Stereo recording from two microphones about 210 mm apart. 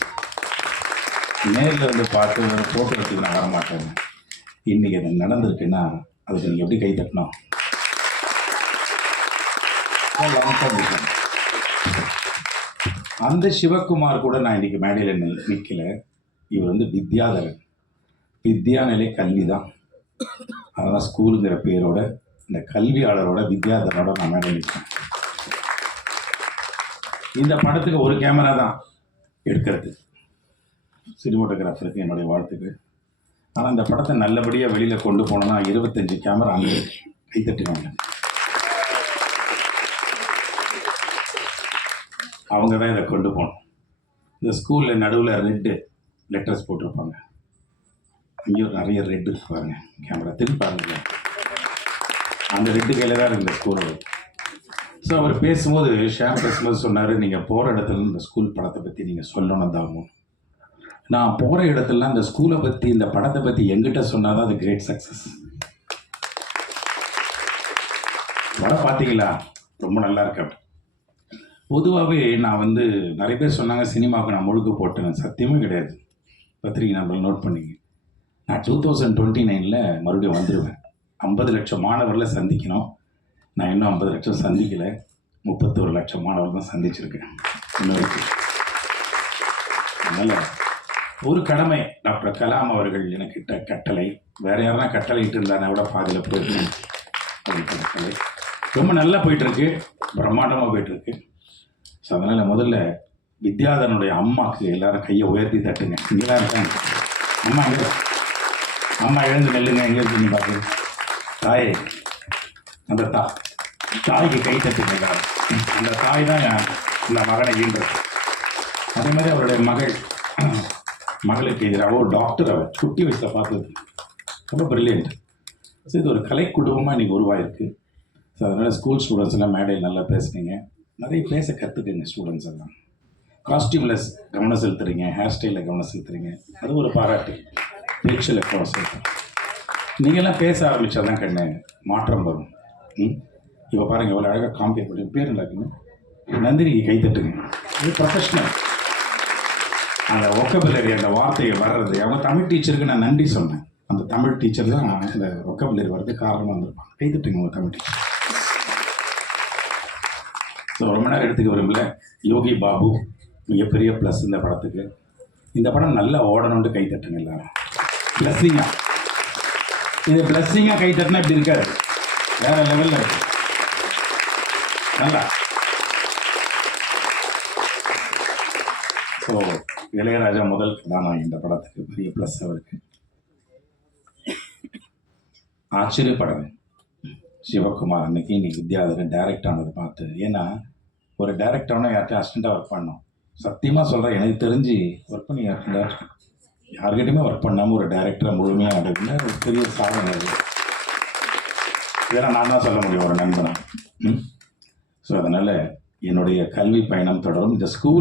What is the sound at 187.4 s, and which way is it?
Speech, 55° left (ahead or behind).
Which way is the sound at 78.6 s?
55° left (ahead or behind).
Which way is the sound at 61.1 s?
55° left (ahead or behind).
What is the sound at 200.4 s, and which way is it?
Applause, 50° left (ahead or behind).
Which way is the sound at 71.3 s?
55° left (ahead or behind).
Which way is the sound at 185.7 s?
55° left (ahead or behind).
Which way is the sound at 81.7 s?
60° left (ahead or behind).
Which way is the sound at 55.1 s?
55° left (ahead or behind).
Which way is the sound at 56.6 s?
55° left (ahead or behind).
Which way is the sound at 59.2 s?
55° left (ahead or behind).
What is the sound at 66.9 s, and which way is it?
Applause, centre (ahead or behind).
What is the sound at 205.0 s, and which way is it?
Speech, 55° left (ahead or behind).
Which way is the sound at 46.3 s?
55° left (ahead or behind).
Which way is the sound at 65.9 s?
10° right (ahead or behind).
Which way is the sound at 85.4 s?
55° left (ahead or behind).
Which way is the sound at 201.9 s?
5° right (ahead or behind).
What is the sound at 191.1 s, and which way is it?
Speech, 55° left (ahead or behind).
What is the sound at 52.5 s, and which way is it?
Speech, 55° left (ahead or behind).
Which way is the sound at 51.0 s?
50° left (ahead or behind).